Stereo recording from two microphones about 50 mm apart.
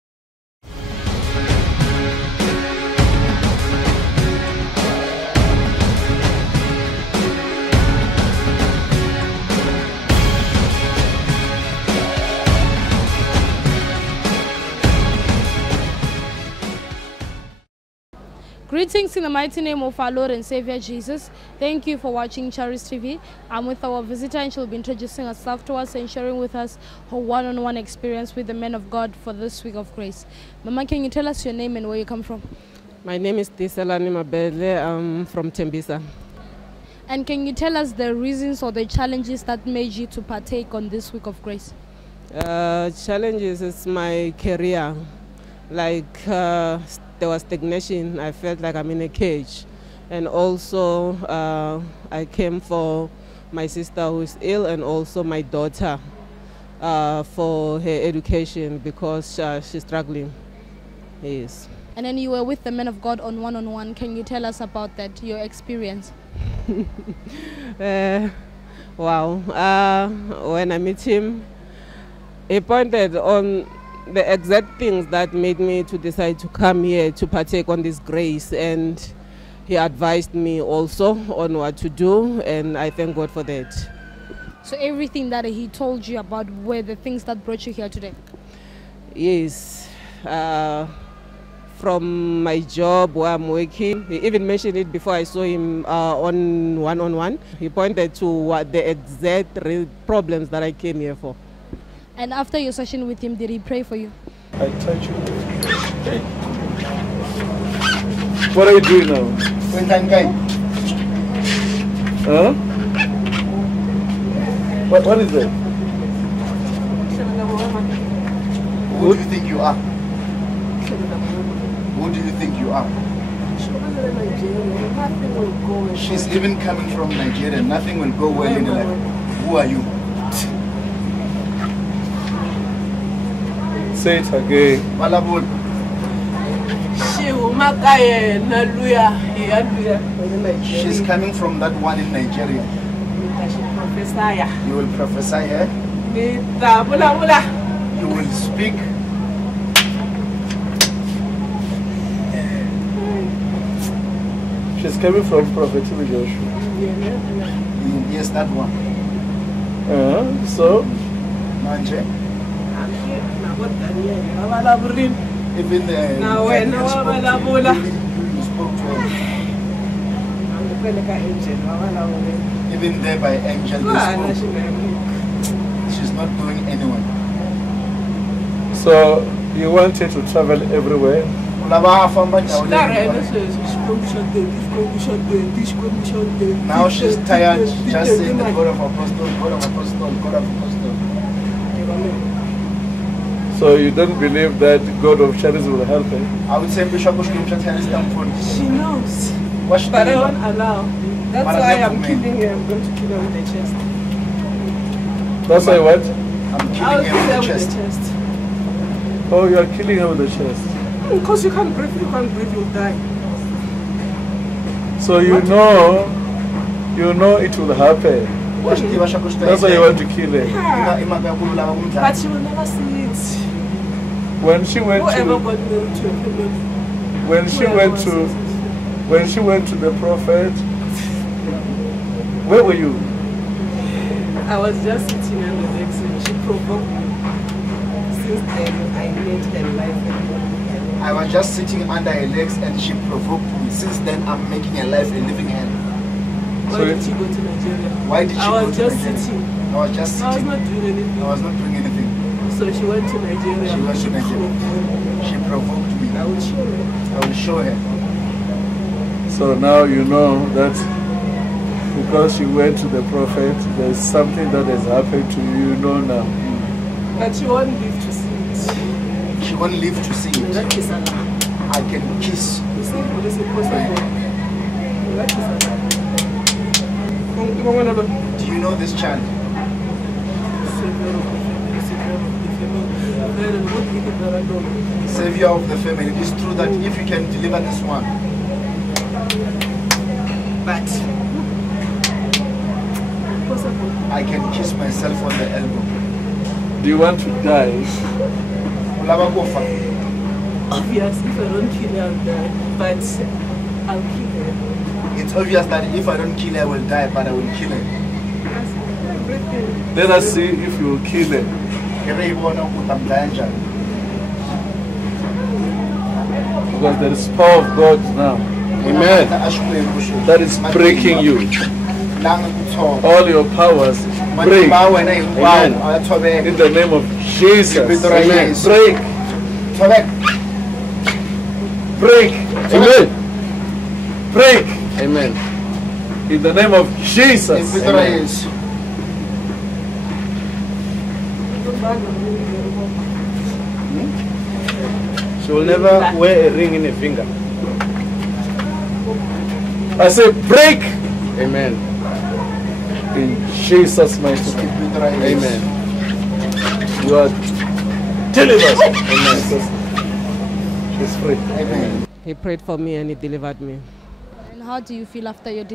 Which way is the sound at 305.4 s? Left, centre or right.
Centre.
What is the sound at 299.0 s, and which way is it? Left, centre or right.
Speech, centre.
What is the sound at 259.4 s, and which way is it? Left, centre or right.
Speech, right.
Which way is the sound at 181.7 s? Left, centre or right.
Centre.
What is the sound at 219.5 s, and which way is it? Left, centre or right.
Speech, right.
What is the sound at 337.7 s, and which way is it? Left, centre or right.
Speech, centre.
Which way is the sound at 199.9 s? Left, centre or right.
Centre.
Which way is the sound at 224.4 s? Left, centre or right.
Right.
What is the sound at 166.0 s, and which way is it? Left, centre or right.
Speech, centre.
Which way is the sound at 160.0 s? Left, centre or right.
Right.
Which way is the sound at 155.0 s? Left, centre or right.
Right.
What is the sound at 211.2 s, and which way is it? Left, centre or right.
Speech, centre.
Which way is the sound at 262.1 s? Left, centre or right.
Right.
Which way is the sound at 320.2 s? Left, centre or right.
Right.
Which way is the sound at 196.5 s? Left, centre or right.
Centre.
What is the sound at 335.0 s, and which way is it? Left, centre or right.
A man's voice, centre.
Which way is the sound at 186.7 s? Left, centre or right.
Centre.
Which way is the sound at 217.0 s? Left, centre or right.
Right.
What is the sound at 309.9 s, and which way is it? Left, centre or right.
Speech, right.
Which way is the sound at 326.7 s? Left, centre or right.
Right.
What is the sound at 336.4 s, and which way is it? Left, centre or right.
Speech, right.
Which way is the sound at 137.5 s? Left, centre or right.
Centre.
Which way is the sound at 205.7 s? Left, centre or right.
Right.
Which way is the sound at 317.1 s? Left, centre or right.
Right.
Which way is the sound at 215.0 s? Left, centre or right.
Right.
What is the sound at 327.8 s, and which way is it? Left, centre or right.
A man's voice, centre.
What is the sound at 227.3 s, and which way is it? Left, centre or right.
Speech, right.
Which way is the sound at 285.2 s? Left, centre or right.
Centre.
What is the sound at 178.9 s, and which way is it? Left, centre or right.
Speech, right.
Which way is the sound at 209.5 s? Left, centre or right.
Right.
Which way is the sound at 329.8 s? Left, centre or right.
Centre.